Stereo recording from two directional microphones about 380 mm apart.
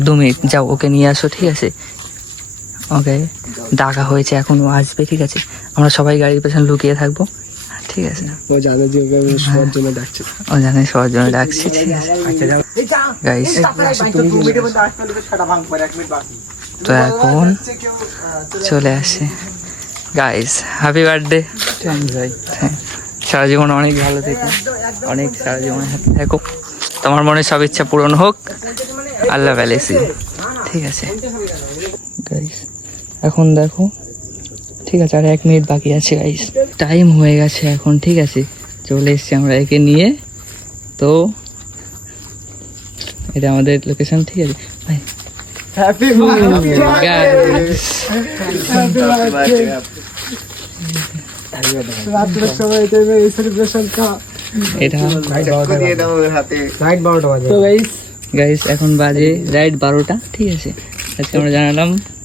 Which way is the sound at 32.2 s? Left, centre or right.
Centre.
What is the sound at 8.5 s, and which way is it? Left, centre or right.
Speech, left.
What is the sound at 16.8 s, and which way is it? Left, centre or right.
Speech, centre.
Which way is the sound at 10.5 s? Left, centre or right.
Centre.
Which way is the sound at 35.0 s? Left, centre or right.
Centre.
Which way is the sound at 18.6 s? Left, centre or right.
Centre.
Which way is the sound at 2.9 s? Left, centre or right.
Centre.